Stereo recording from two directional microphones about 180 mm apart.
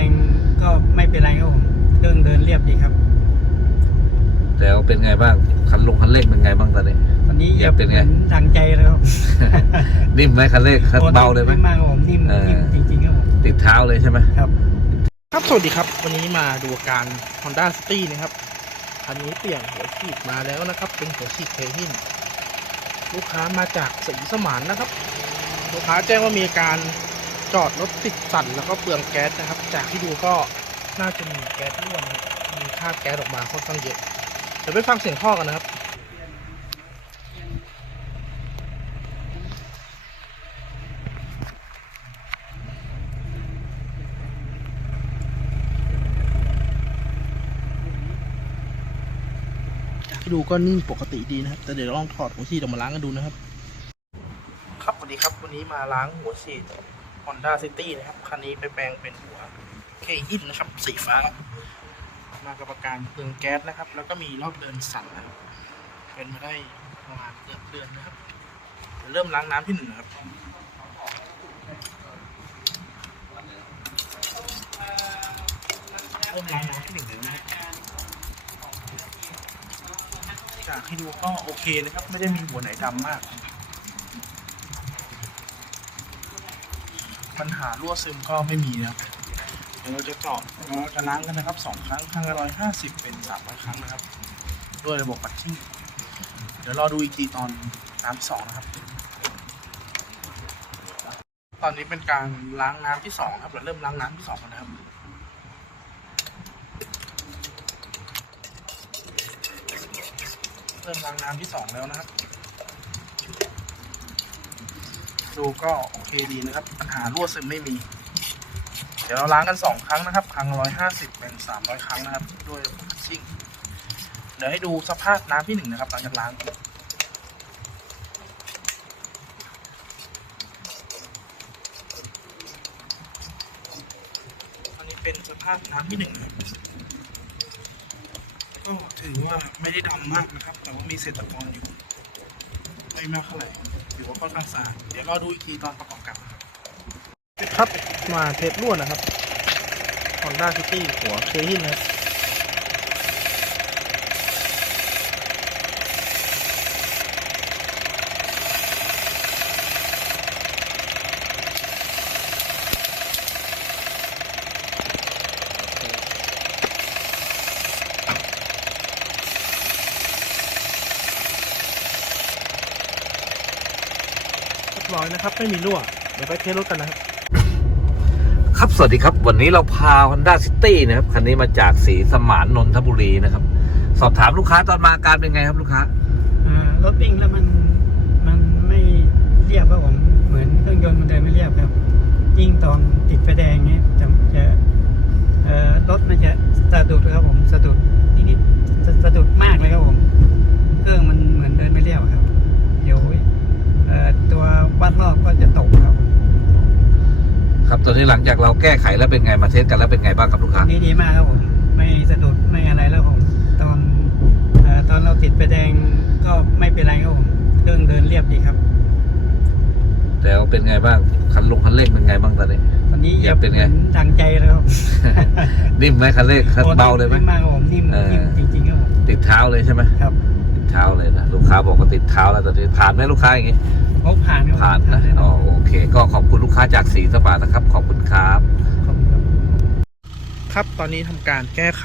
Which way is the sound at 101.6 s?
Centre (ahead or behind).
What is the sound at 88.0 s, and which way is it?
Speech, 25° right (ahead or behind).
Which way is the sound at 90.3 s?
5° left (ahead or behind).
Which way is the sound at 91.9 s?
30° right (ahead or behind).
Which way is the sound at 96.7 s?
20° right (ahead or behind).